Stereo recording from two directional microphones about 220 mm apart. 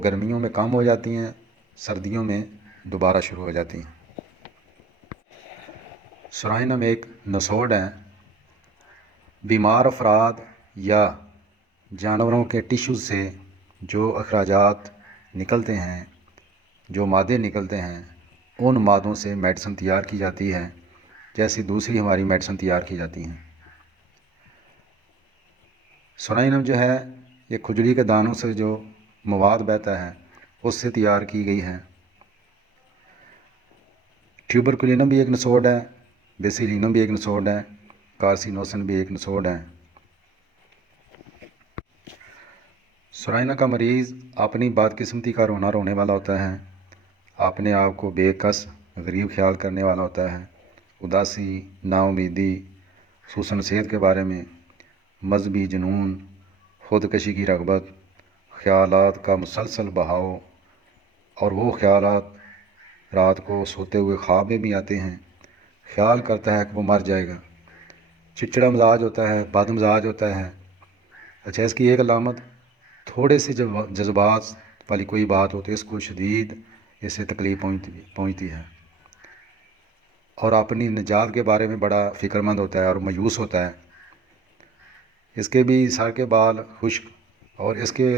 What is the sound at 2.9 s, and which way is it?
Speech, 35° right (ahead or behind).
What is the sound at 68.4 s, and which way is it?
Speech, 40° right (ahead or behind).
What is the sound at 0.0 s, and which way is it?
Speech, 35° right (ahead or behind).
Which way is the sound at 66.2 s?
30° right (ahead or behind).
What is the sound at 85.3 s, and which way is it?
Speech, 35° right (ahead or behind).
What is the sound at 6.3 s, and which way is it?
Speech, 35° right (ahead or behind).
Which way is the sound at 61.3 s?
35° right (ahead or behind).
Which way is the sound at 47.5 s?
35° right (ahead or behind).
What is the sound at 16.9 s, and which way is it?
Speech, 30° right (ahead or behind).